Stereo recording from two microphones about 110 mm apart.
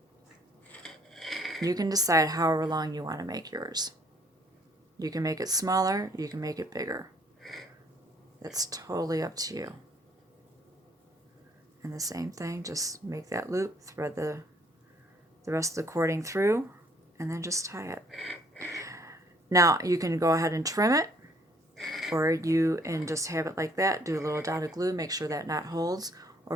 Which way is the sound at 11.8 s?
30° right (ahead or behind).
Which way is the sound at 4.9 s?
35° right (ahead or behind).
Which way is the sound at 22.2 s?
30° right (ahead or behind).